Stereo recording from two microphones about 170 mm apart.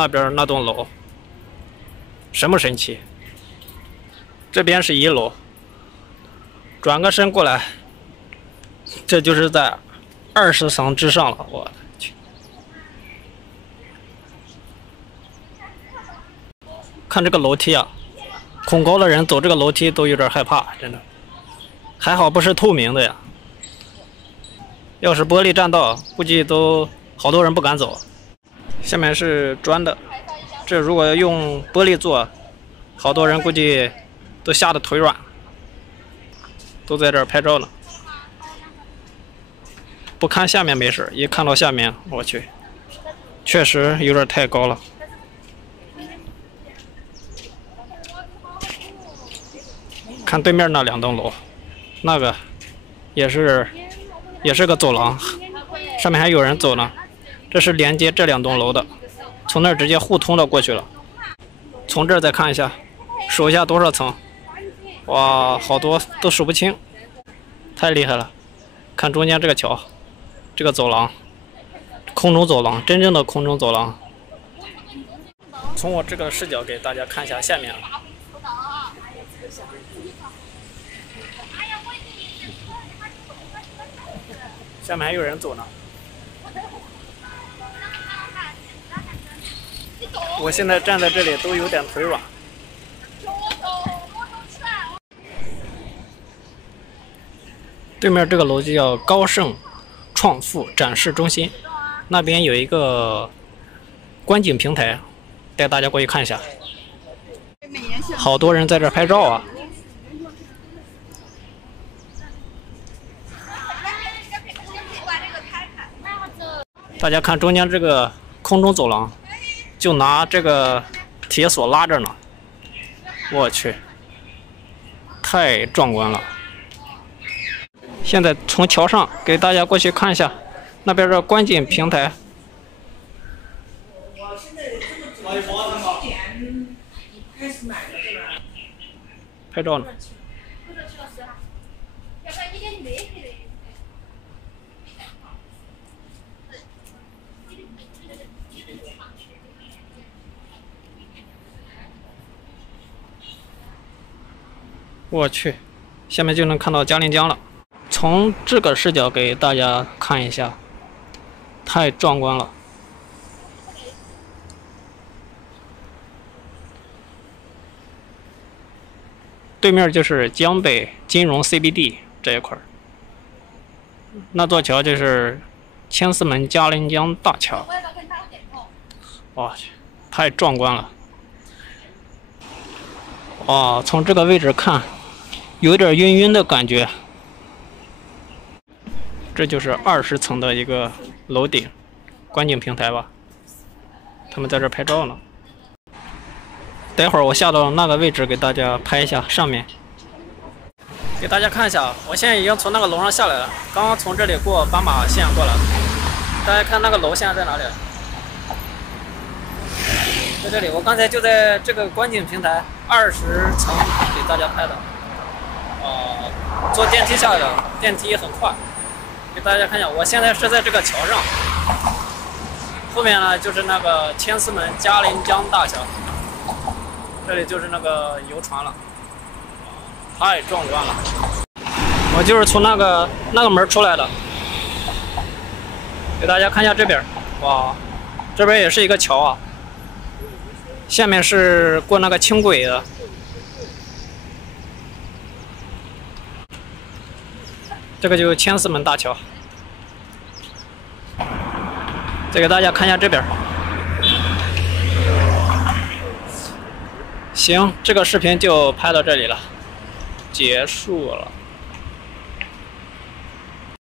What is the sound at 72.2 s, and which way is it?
Speech, centre (ahead or behind).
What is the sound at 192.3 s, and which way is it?
Speech, centre (ahead or behind).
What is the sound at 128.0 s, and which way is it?
Speech, 5° right (ahead or behind).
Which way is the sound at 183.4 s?
5° right (ahead or behind).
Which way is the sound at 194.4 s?
5° right (ahead or behind).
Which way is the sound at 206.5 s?
5° left (ahead or behind).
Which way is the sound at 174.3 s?
5° left (ahead or behind).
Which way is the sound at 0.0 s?
5° left (ahead or behind).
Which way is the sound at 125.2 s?
10° left (ahead or behind).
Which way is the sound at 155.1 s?
Centre (ahead or behind).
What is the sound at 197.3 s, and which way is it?
Speech, centre (ahead or behind).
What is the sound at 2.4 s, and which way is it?
Speech, 5° left (ahead or behind).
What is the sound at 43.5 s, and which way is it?
A man's voice, 20° left (ahead or behind).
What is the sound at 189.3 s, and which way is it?
Speech, centre (ahead or behind).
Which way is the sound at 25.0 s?
5° left (ahead or behind).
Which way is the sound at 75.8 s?
5° left (ahead or behind).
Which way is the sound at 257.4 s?
Centre (ahead or behind).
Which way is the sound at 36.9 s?
5° left (ahead or behind).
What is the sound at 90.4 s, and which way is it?
Speech, 5° left (ahead or behind).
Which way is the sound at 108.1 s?
5° right (ahead or behind).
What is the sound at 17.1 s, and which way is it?
Speech, 5° left (ahead or behind).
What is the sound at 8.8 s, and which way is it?
Speech, centre (ahead or behind).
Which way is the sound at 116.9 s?
10° left (ahead or behind).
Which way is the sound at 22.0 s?
10° left (ahead or behind).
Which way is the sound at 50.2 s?
5° left (ahead or behind).